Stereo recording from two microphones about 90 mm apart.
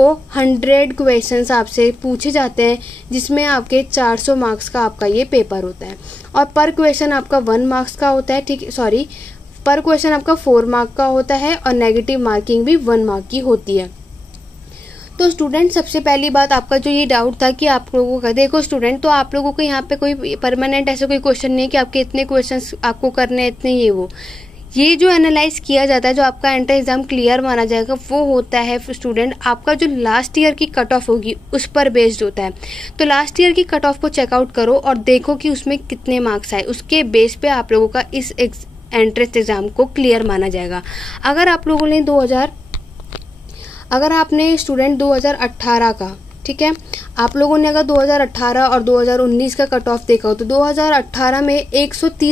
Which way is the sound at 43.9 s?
25° left (ahead or behind).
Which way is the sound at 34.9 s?
Centre (ahead or behind).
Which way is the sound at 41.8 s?
25° left (ahead or behind).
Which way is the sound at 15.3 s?
20° left (ahead or behind).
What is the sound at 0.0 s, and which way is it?
A woman's voice, 20° left (ahead or behind).